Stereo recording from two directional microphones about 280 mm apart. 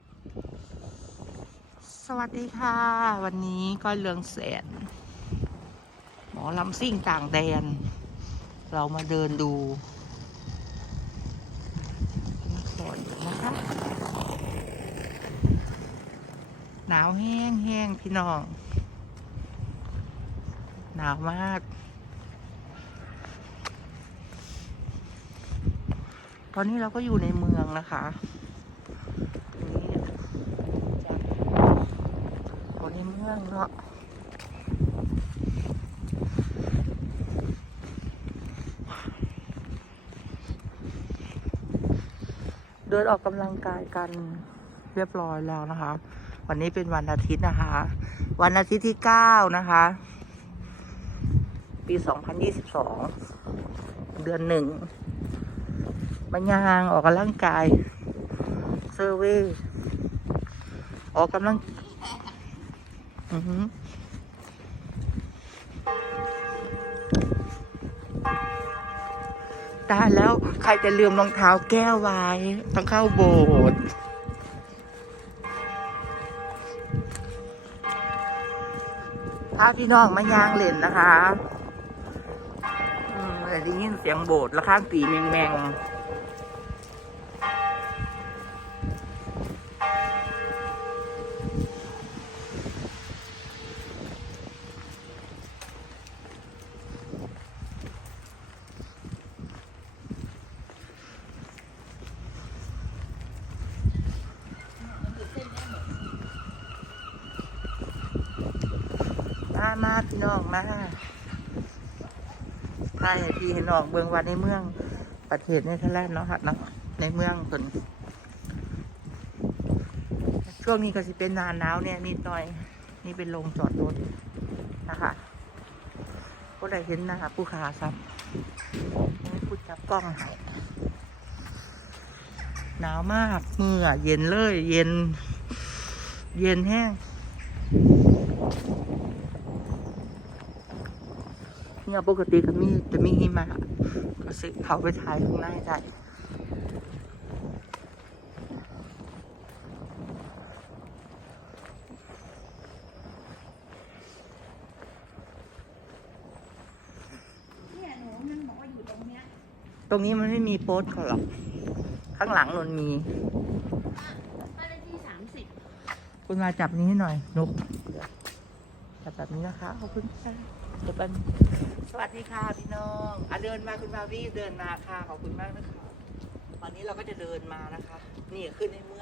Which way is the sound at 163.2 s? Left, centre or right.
Centre.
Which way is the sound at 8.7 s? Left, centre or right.
Left.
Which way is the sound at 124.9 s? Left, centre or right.
Centre.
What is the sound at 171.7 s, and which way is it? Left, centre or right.
Speech, centre.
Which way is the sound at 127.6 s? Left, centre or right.
Centre.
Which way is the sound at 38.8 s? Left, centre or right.
Centre.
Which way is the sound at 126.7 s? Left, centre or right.
Centre.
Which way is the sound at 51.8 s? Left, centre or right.
Centre.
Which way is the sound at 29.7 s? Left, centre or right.
Centre.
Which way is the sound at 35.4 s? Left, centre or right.
Centre.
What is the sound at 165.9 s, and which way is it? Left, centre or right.
Speech, centre.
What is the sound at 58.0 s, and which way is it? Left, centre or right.
Vehicle, right.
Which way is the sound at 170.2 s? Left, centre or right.
Right.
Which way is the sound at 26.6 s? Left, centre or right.
Centre.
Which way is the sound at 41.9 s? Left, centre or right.
Centre.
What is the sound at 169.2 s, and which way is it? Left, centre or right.
Speech, centre.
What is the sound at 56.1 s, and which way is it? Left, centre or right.
Speech, centre.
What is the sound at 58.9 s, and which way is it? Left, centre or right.
Speech, centre.